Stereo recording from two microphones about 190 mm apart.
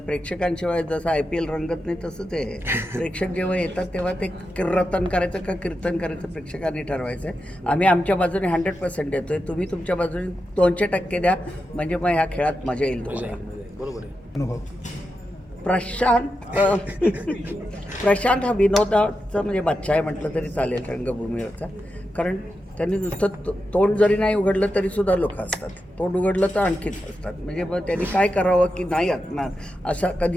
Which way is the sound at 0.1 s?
5° left (ahead or behind).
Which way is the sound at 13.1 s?
5° right (ahead or behind).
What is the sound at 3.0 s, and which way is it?
A woman's voice, 5° left (ahead or behind).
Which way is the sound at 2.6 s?
10° right (ahead or behind).